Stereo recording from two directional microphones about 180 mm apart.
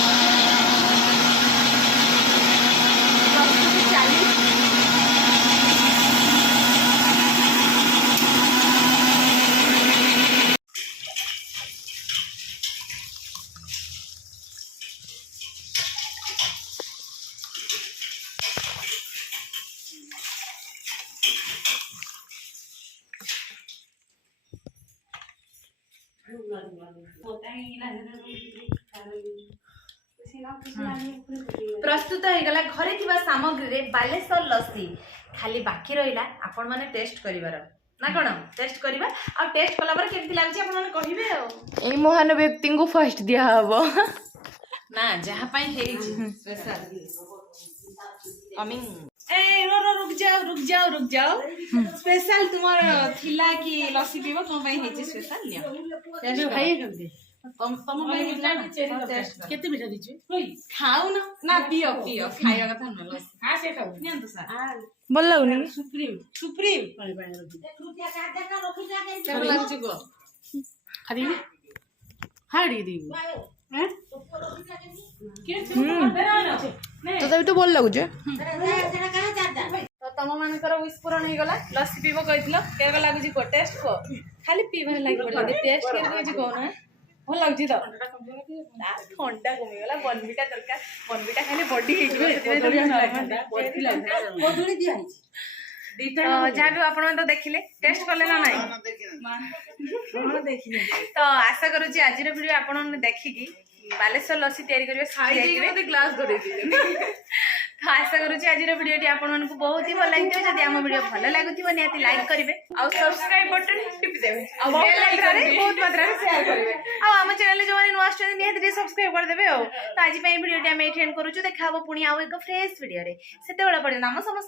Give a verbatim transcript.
प्रस्तुत हो गला घरे थिबा सामग्री रे बालेश्वर लस्सी खाली बाकी रहिला आपण माने टेस्ट करिवार ना कोन टेस्ट करबा आ टेस्ट कला पर केमति लागछि आपण माने कहिबे आ ए महान व्यक्ति को फर्स्ट दिया हबो ना जहा पई हेइ स्पेशल कमिंग ए रो रो रुक जाओ रुक जाओ रुक जाओ स्पेशल तुम्हार थिला कि लस्सी पीबो तुम पई हेइ स्पेशल लियो भाई कर तम तम भाई केते मिठा दिछु खाऊ ना ना पियो पियो खाया कथा न लस्सी हां से खाऊ नियंतो सर बोल लाउनी सुप्रीम सुप्रीम पानी पानी रुपया का देखा रखी जाके चल लागछ गो खाली हाडी दी हैं के तो तब तो बोल लागछ जरा कहां चारदा तो तम मानकर विस्फोरण हो गला लस्सी पीबो कहितलो केबे लागुजी को टेस्ट को खाली पीबे लागि पड़ला टेस्ट के कोइ को ना भल लागछि तो ठंडा कमी गला बनबिटा दरकार बनबिटा खाली बॉडी हे जिवे बॉडी लागना बदुली दिया है तो जाबे आपण तो देखिले टेस्ट करले ना नाही हां देखिले तो आशा करू छी आज रे वीडियो आपण देखि की बालेश्वर लस्सी तयारी करबे खाई दे के ग्लास धरे दिले तो आशा करू छी आज रे वीडियो टी आपण मन को बहुत ही भल लागितो जदी हम वीडियो भल लागुथिबो नियाती लाइक करिवे आ सब्सक्राइब बटन टिप देबे आ बेल आइकन रे बहुत मात्रा रे शेयर करिवे आ हम चैनल जो नुवा आछन नियाती सब्सक्राइब कर देबे ओ तो आज पई वीडियो टी हम एटेंड करू छु देखाबो पुनी आ एक फ्रेश वीडियो रे सेते बेला पड़े नाम समस्त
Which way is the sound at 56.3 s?
10° right (ahead or behind).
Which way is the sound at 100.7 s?
5° right (ahead or behind).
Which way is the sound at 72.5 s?
10° left (ahead or behind).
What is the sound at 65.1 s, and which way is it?
Speech, 20° right (ahead or behind).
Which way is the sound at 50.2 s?
50° right (ahead or behind).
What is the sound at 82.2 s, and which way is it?
A man's voice, 35° right (ahead or behind).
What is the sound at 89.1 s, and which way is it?
A woman's voice, 15° right (ahead or behind).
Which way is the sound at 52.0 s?
70° right (ahead or behind).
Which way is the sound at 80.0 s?
10° right (ahead or behind).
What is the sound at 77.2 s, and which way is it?
Speech, 20° left (ahead or behind).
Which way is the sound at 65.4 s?
35° right (ahead or behind).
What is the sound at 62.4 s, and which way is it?
A woman's voice, 30° right (ahead or behind).